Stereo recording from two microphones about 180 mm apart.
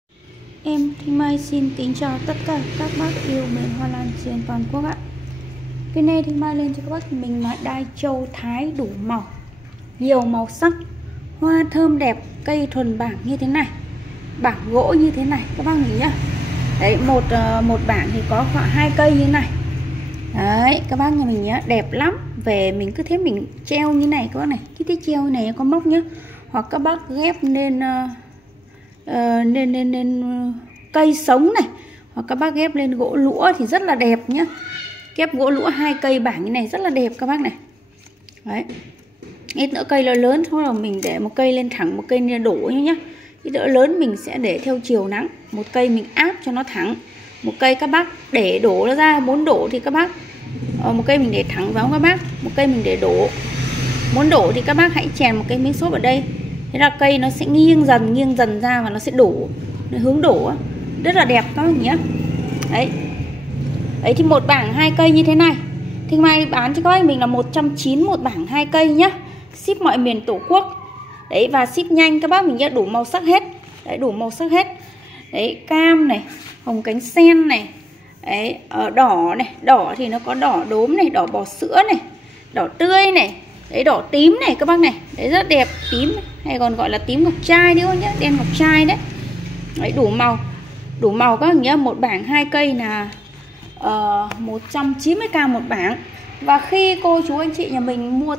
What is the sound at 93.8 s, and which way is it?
A woman's voice, 10° right (ahead or behind).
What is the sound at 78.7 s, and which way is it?
A woman's voice, centre (ahead or behind).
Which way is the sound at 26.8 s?
30° right (ahead or behind).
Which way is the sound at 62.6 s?
5° right (ahead or behind).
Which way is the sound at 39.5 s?
5° right (ahead or behind).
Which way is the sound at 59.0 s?
Centre (ahead or behind).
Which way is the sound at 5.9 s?
15° right (ahead or behind).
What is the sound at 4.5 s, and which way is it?
A woman's voice, 10° right (ahead or behind).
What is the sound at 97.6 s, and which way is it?
A woman's voice, 5° right (ahead or behind).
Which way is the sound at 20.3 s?
15° right (ahead or behind).